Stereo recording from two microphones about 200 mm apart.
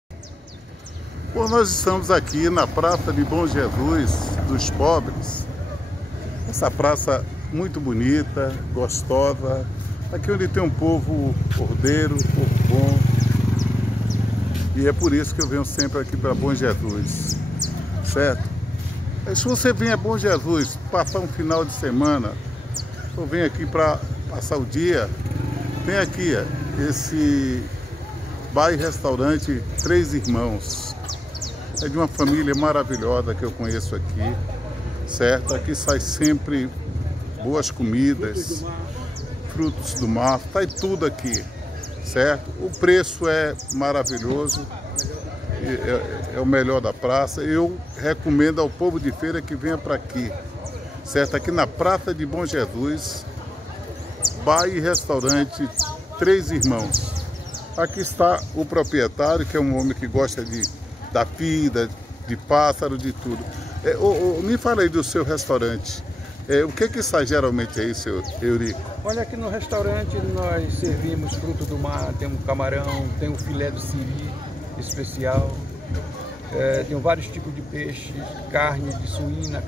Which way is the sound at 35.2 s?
5° right (ahead or behind).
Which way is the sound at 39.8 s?
Centre (ahead or behind).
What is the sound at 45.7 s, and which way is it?
A man's voice, 5° right (ahead or behind).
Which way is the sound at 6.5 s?
10° left (ahead or behind).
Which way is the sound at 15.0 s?
10° left (ahead or behind).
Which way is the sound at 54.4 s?
Centre (ahead or behind).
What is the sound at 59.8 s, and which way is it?
Speech, centre (ahead or behind).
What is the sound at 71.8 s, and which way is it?
Speech, 5° right (ahead or behind).